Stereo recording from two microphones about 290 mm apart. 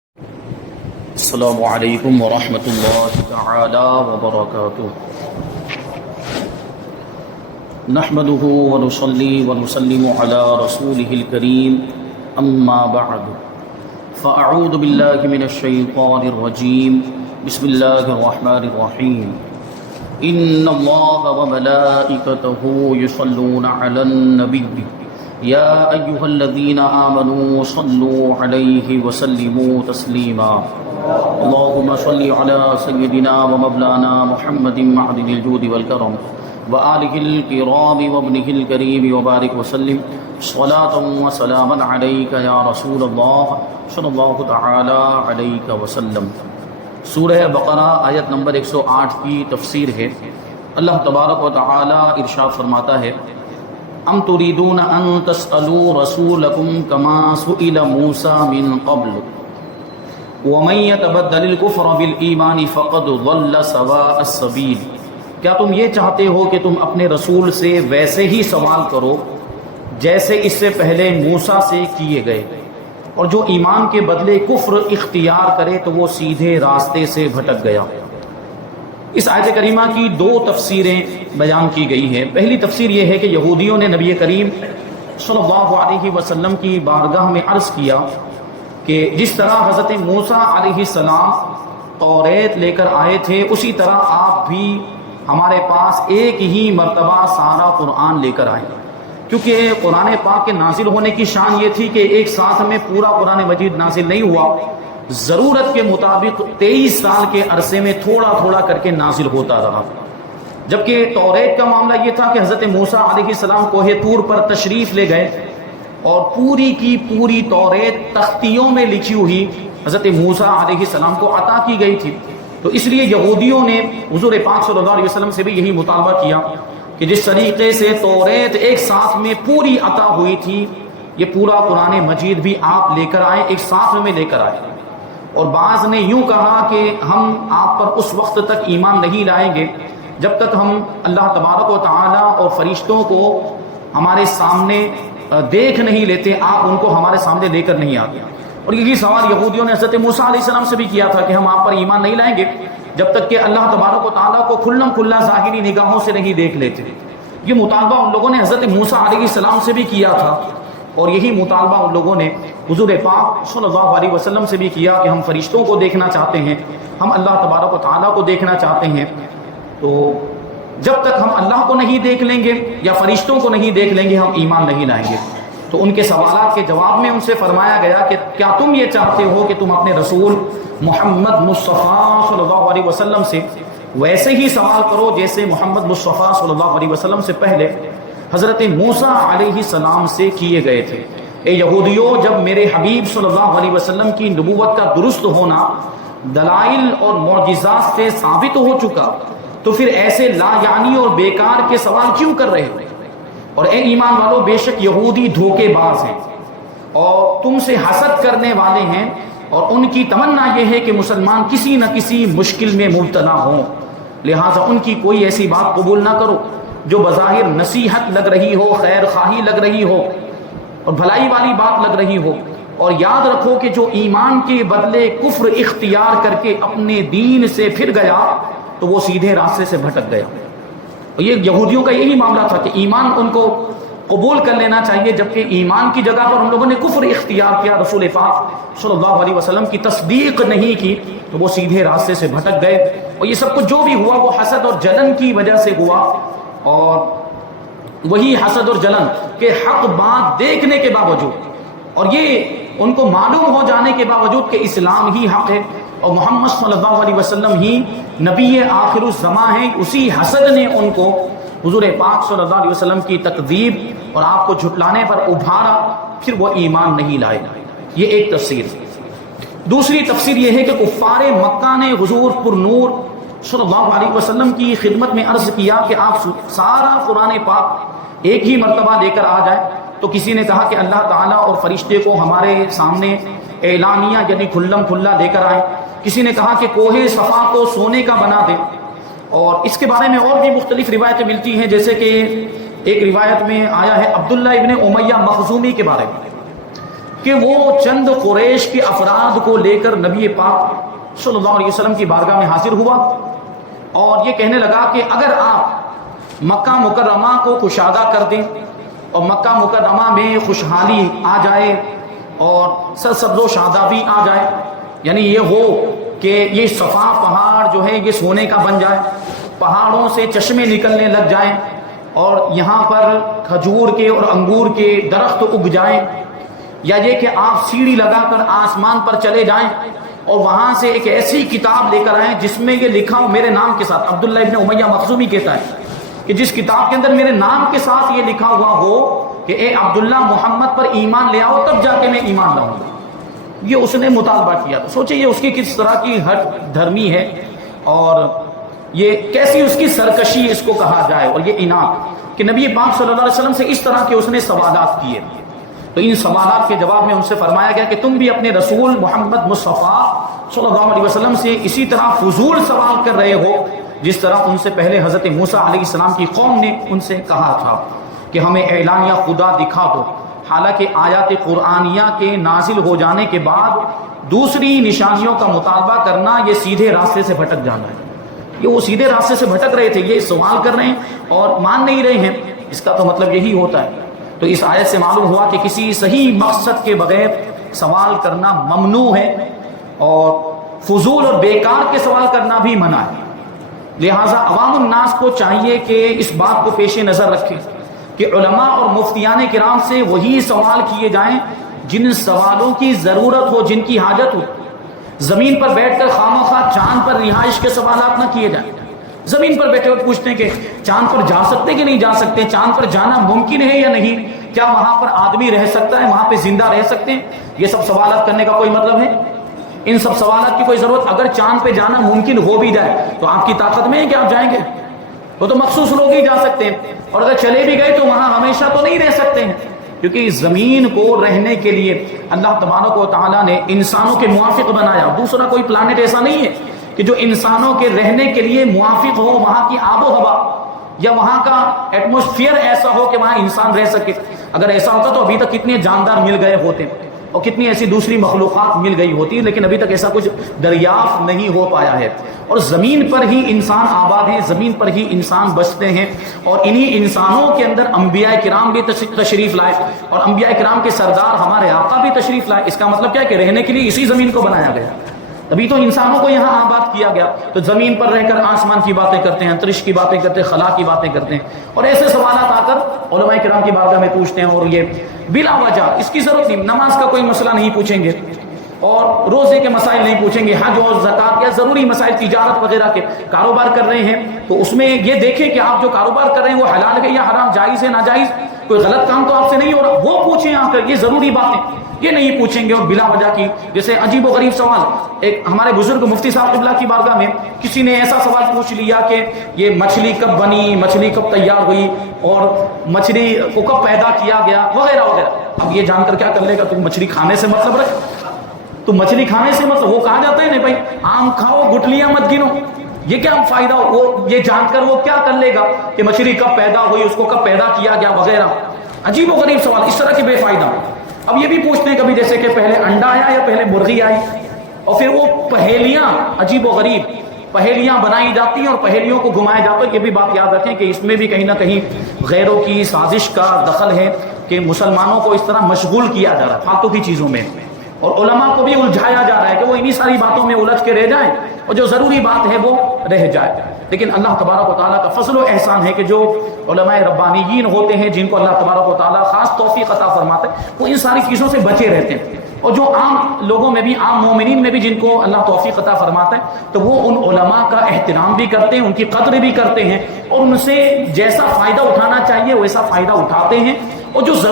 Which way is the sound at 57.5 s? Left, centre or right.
Right.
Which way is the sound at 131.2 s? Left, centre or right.
Right.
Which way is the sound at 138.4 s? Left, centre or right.
Right.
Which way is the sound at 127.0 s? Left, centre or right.
Right.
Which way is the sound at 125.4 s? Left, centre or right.
Right.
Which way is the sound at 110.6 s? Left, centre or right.
Right.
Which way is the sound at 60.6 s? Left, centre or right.
Right.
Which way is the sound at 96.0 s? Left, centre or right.
Right.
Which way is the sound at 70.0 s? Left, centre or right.
Right.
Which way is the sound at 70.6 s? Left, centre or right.
Right.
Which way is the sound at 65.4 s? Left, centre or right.
Right.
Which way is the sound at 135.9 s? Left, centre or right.
Right.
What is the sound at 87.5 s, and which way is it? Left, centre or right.
A man's voice, right.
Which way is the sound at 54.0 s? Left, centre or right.
Right.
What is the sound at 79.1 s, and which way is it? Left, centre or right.
A man's voice, right.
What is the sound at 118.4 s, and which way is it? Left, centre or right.
A man's voice, right.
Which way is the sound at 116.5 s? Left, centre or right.
Right.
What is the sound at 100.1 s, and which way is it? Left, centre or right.
A man's voice, right.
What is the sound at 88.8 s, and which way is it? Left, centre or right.
A man's voice, right.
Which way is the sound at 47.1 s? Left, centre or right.
Right.